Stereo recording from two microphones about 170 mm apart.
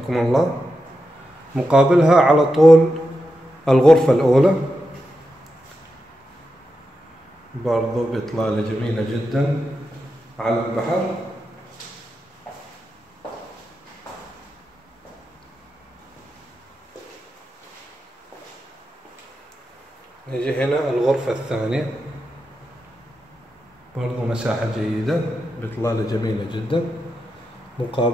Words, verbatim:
الله. مقابلها على طول الغرفة الأولى برضو بإطلالة جميلة جدا على البحر. نجي هنا الغرفة الثانية برضو مساحة جيدة بإطلالة جميلة جدا مقابل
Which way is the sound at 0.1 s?
Centre (ahead or behind).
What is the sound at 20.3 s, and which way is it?
Speech, 5° left (ahead or behind).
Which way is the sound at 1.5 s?
5° right (ahead or behind).